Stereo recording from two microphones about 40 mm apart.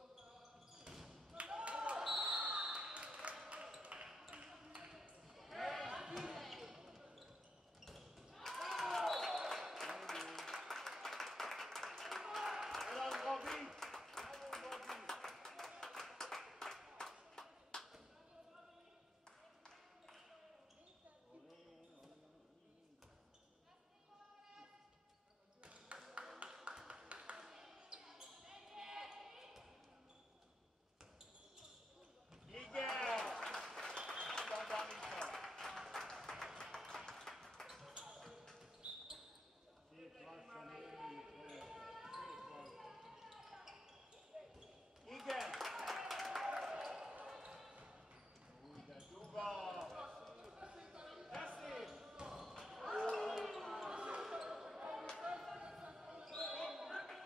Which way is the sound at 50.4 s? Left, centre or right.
Right.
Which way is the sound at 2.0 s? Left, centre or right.
Centre.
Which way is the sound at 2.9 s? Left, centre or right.
Right.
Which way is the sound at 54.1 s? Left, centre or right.
Centre.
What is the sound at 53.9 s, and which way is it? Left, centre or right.
Basketball bounce, right.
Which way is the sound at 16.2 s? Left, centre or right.
Centre.